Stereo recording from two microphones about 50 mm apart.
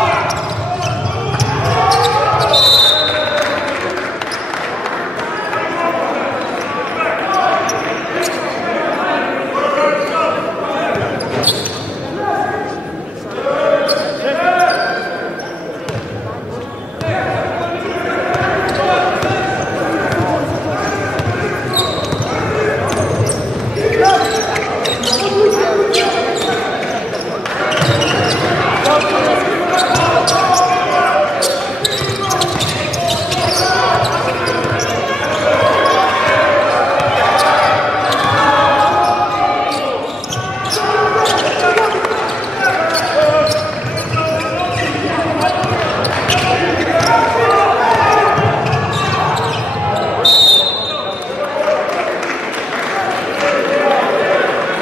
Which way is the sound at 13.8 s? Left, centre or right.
Right.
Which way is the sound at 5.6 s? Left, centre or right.
Centre.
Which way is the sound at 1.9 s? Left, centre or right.
Centre.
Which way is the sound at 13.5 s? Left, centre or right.
Centre.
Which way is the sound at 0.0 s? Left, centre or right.
Centre.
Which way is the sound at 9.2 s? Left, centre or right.
Centre.